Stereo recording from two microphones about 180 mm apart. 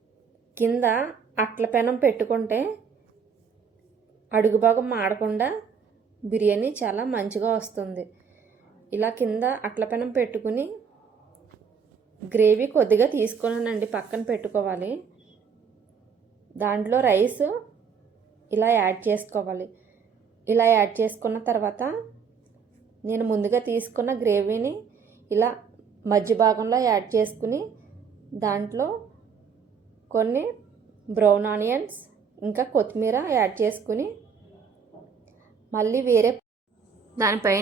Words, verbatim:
కింద అట్ల పెనం పెట్టుకుంటే అడుగు భాగం మాడకుండా బిర్యానీ చాలా మంచిగా వస్తుంది. ఇలా కింద అట్ల పెనం పెట్టుకుని గ్రేవీ కొద్దిగా తీసుకున్నానండి, పక్కన పెట్టుకోవాలి. దాంట్లో రైస్ ఇలా యాడ్ చేసుకోవాలి. ఇలా యాడ్ చేసుకున్న తర్వాత నేను ముందుగా తీసుకున్న గ్రేవీని ఇలా మధ్య భాగంలో యాడ్ చేసుకుని దాంట్లో కొన్ని బ్రౌన్ ఆనియన్స్ ఇంకా కొత్తిమీర యాడ్ చేసుకుని మళ్ళీ వేరే దానిపైన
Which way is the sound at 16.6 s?
10° right (ahead or behind).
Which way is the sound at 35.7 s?
15° right (ahead or behind).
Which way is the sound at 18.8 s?
10° right (ahead or behind).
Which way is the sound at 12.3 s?
10° right (ahead or behind).